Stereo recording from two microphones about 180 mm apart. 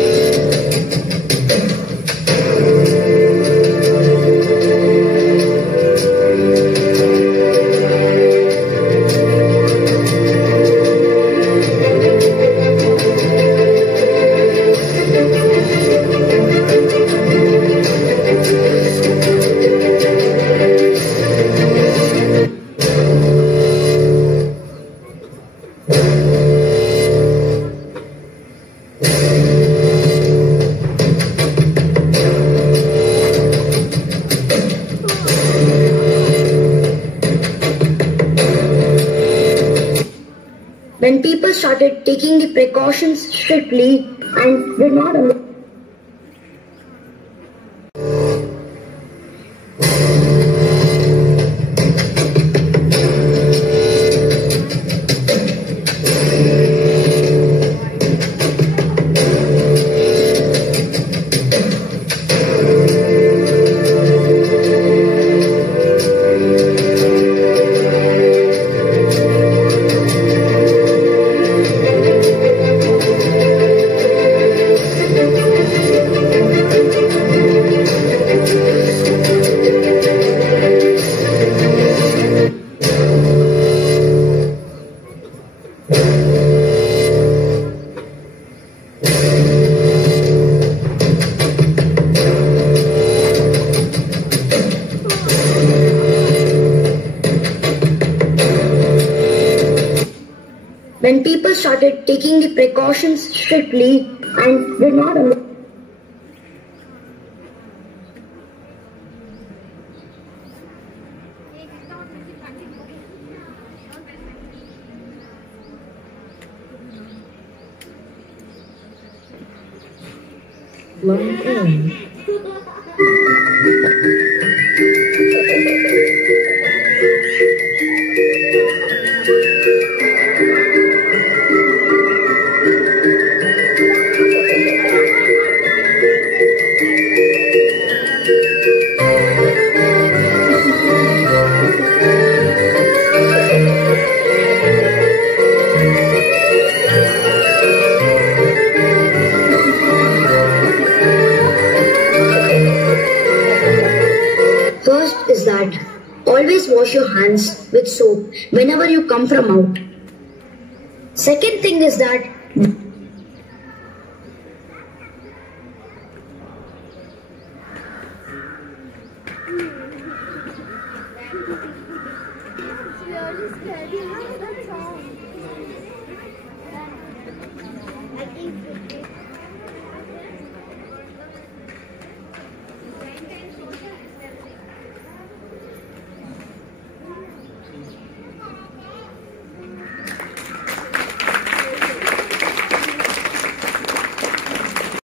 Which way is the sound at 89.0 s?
50° right (ahead or behind).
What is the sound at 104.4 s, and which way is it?
Music, 50° right (ahead or behind).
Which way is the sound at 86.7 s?
45° right (ahead or behind).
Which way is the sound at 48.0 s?
45° right (ahead or behind).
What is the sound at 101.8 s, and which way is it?
Speech, 65° right (ahead or behind).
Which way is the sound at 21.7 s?
50° right (ahead or behind).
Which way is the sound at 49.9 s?
45° right (ahead or behind).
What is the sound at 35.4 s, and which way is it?
Music, 45° right (ahead or behind).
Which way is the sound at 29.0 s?
50° right (ahead or behind).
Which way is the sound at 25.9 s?
50° right (ahead or behind).